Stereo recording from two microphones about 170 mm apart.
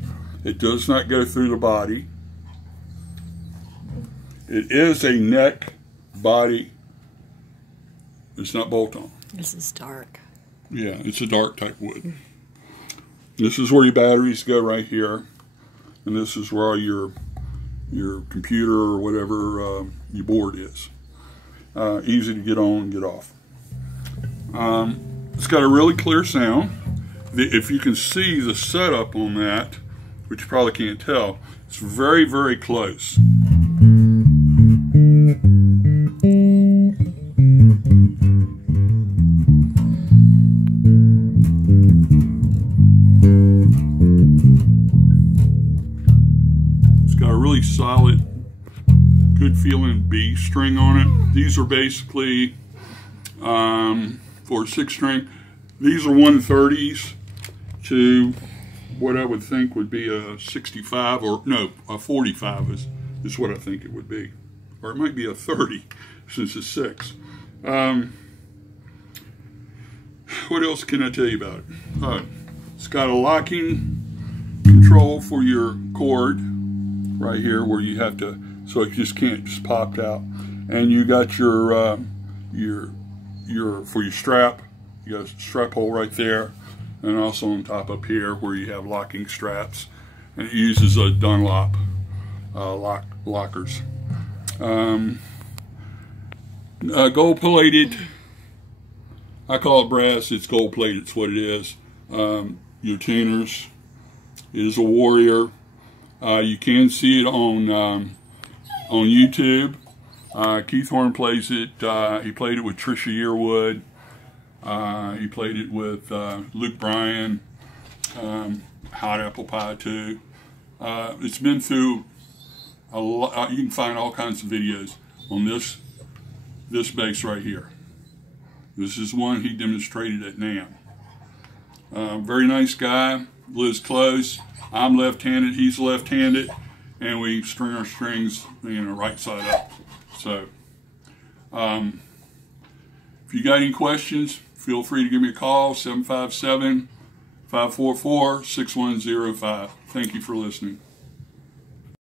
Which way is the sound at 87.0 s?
15° left (ahead or behind).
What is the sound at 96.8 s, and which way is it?
Speech, 25° left (ahead or behind).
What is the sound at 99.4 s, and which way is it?
Speech, 35° left (ahead or behind).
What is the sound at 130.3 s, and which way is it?
Speech, centre (ahead or behind).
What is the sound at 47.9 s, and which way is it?
Speech, 10° right (ahead or behind).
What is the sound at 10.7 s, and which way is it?
Speech, 45° left (ahead or behind).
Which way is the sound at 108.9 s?
40° left (ahead or behind).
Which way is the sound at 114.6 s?
5° left (ahead or behind).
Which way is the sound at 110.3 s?
20° left (ahead or behind).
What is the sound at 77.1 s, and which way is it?
Speech, 20° left (ahead or behind).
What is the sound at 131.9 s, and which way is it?
Speech, centre (ahead or behind).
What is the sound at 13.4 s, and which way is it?
Speech, 45° left (ahead or behind).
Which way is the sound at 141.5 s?
Centre (ahead or behind).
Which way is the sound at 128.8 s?
Centre (ahead or behind).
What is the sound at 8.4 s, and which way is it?
Speech, 30° left (ahead or behind).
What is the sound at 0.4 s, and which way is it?
Speech, 20° left (ahead or behind).